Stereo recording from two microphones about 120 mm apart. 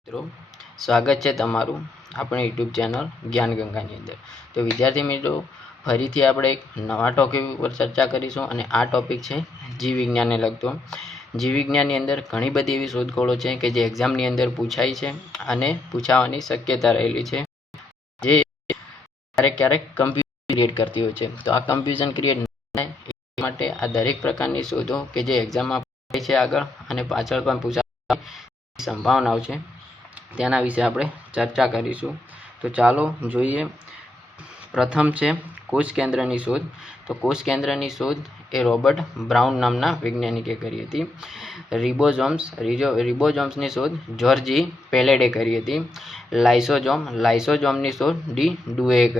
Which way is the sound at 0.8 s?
5° left (ahead or behind).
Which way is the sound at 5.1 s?
15° left (ahead or behind).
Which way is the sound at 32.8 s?
10° right (ahead or behind).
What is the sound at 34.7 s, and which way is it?
Speech, 10° right (ahead or behind).